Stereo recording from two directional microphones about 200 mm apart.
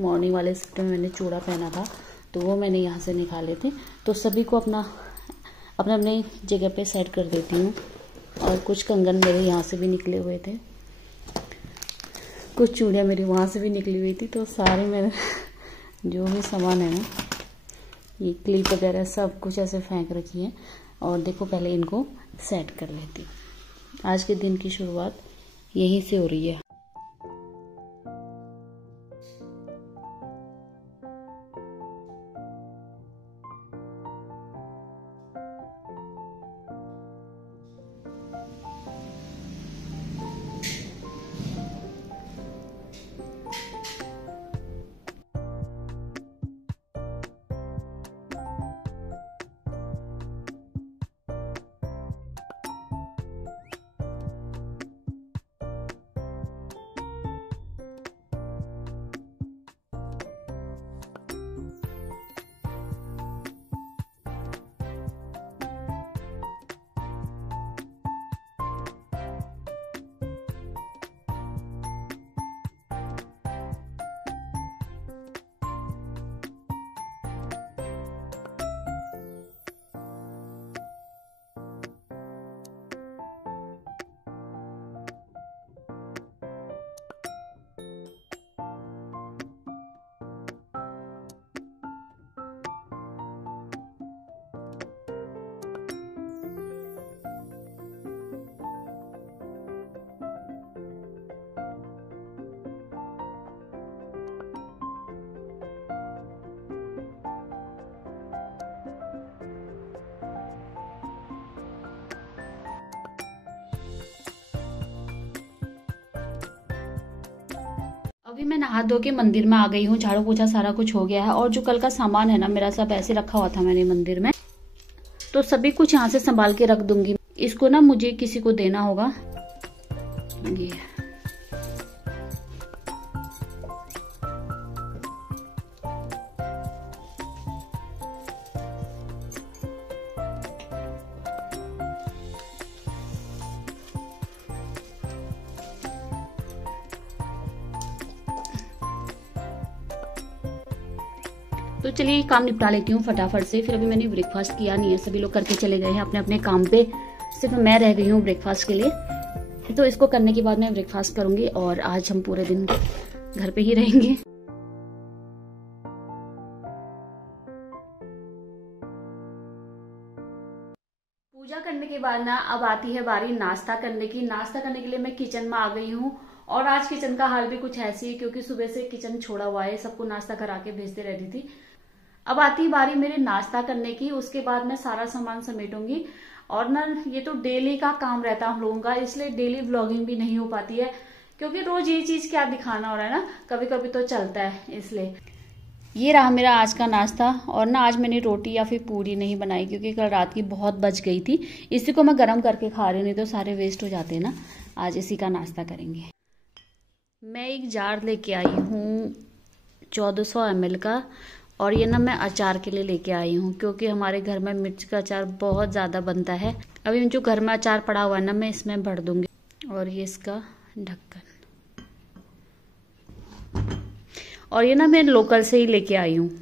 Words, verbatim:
Morning वाले shift में मैंने चूड़ा पहना था तो वो मैंने यहाँ से निकाले थे। तो सभी को अपना अपने अपने जगह पे सेट कर देती हूँ। और कुछ कंगन मेरे यहाँ से भी निकले हुए थे, कुछ चूड़ियाँ मेरी वहाँ से भी निकली हुई थी। तो सारे मेरे जो भी सामान है ना, ये क्लिप वगैरह सब कुछ ऐसे फेंक रखी है। और देखो पहले इनको सेट कर लेती हूँ। आज के दिन की शुरुआत यहीं से हो रही है। अभी मैं नहा धो के मंदिर में आ गई हूँ। झाड़ू पोछा सारा कुछ हो गया है। और जो कल का सामान है ना मेरा, सब ऐसे रखा हुआ था मैंने मंदिर में, तो सभी कुछ यहाँ से संभाल के रख दूंगी। इसको ना मुझे किसी को देना होगा। ये तो चलिए काम निपटा लेती हूँ फटाफट से। फिर अभी मैंने ब्रेकफास्ट किया नहीं है, सभी लोग करके चले गए हैं अपने अपने काम पे, सिर्फ मैं रह गई हूँ ब्रेकफास्ट के लिए। तो इसको करने के बाद मैं ब्रेकफास्ट करूंगी और आज हम पूरे दिन घर पे ही रहेंगे। पूजा करने के बाद ना अब आती है बारी नाश्ता करने की। नाश्ता करने के लिए मैं किचन में आ गई हूँ। और आज किचन का हाल भी कुछ ऐसी है क्योंकि सुबह से किचन छोड़ा हुआ है, सबको नाश्ता करा के भेजते रहती थी। अब आती बारी मेरे नाश्ता करने की, उसके बाद मैं सारा सामान समेटूंगी। और ना ये तो डेली का काम रहता है हम लोगों का, इसलिए डेली ब्लॉगिंग भी नहीं हो पाती है क्योंकि रोज ये चीज क्या दिखाना हो रहा है ना, कभी कभी तो चलता है। इसलिए ये रहा मेरा आज का नाश्ता। और ना आज मैंने रोटी या फिर पूरी नहीं बनाई क्योंकि कल रात की बहुत बच गई थी, इसी को मैं गर्म करके खा रही हूँ, नहीं तो सारे वेस्ट हो जाते हैं ना। आज इसी का नाश्ता करेंगे। मैं एक जार लेके आई हूँ चौदह सौ एम एल का। और ये ना मैं अचार के लिए लेके आई हूँ क्योंकि हमारे घर में मिर्च का अचार बहुत ज़्यादा बनता है। अभी जो घर में अचार पड़ा हुआ है ना, मैं इसमें भर दूंगी। और ये इसका ढक्कन। और ये ना मैं लोकल से ही लेके आई हूँ।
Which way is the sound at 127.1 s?
5° right (ahead or behind).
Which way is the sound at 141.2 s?
Centre (ahead or behind).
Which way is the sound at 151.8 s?
Centre (ahead or behind).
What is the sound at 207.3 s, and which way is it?
Speech, 5° right (ahead or behind).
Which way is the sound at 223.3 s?
5° right (ahead or behind).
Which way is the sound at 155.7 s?
10° right (ahead or behind).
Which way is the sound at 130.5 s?
10° right (ahead or behind).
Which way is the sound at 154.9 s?
25° right (ahead or behind).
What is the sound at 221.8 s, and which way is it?
Glass, 5° right (ahead or behind).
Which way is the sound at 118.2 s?
Centre (ahead or behind).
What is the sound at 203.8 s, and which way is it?
Speech, 10° right (ahead or behind).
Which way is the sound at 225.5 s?
10° right (ahead or behind).